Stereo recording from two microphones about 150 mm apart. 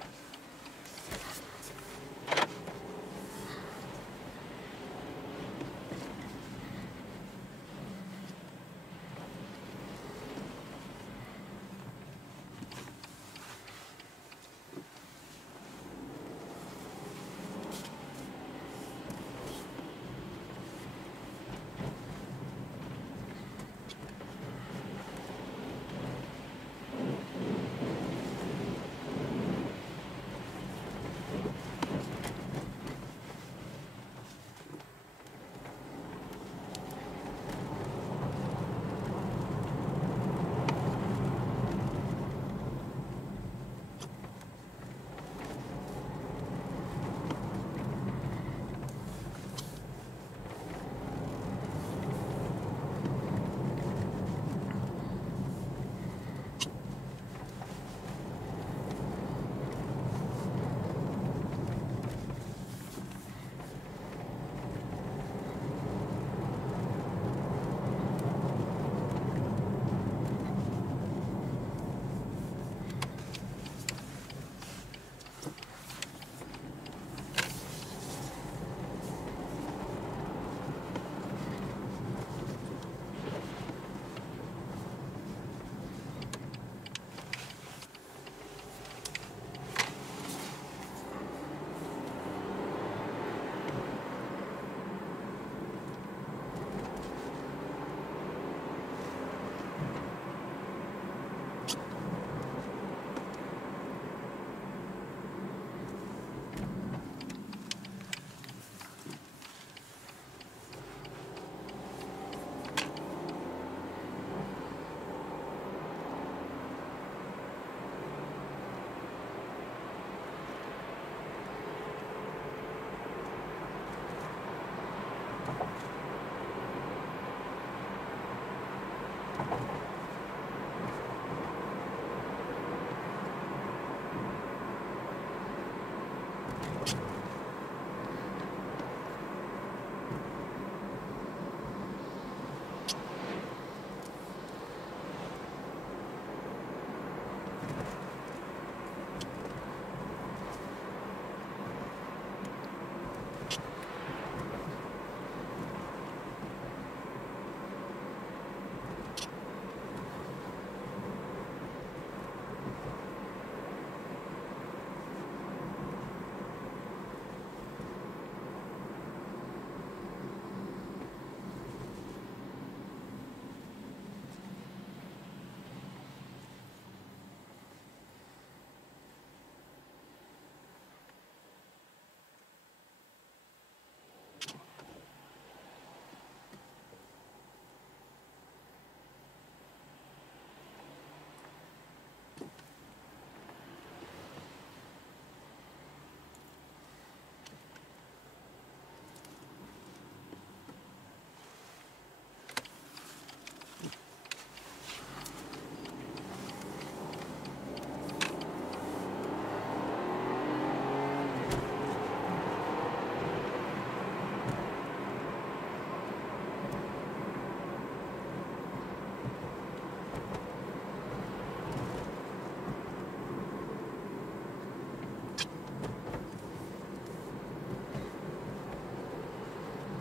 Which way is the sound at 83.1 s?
Centre (ahead or behind).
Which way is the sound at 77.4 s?
Centre (ahead or behind).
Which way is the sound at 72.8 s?
Centre (ahead or behind).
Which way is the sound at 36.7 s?
Centre (ahead or behind).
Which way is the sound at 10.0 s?
Centre (ahead or behind).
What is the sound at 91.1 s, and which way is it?
Train, centre (ahead or behind).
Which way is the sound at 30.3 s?
Centre (ahead or behind).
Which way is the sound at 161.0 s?
5° left (ahead or behind).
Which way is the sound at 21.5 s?
Centre (ahead or behind).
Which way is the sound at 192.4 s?
Centre (ahead or behind).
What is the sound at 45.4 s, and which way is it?
Vehicle, centre (ahead or behind).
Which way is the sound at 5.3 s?
Centre (ahead or behind).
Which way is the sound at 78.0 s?
Centre (ahead or behind).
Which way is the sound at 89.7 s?
Centre (ahead or behind).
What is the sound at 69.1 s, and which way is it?
Vehicle, 5° left (ahead or behind).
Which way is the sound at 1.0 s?
Centre (ahead or behind).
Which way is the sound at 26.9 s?
Centre (ahead or behind).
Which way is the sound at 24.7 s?
Centre (ahead or behind).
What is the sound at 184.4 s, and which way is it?
Vehicle, centre (ahead or behind).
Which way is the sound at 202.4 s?
Centre (ahead or behind).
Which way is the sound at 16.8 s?
Centre (ahead or behind).